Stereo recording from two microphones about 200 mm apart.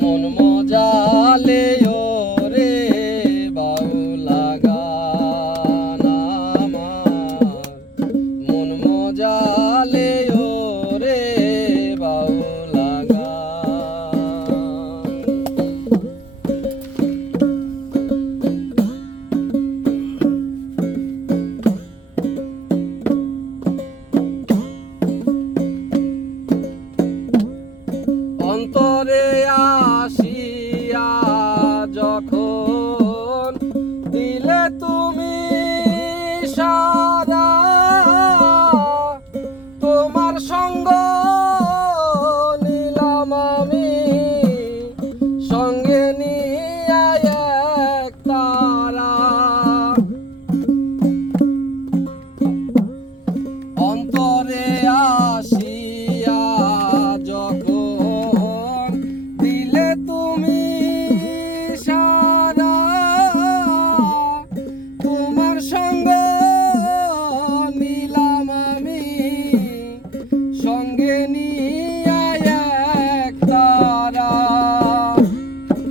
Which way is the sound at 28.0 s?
30° left (ahead or behind).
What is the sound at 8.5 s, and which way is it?
Music, 40° left (ahead or behind).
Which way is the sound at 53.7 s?
35° left (ahead or behind).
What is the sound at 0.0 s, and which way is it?
Music, 40° left (ahead or behind).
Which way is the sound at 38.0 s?
35° right (ahead or behind).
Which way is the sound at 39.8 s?
10° right (ahead or behind).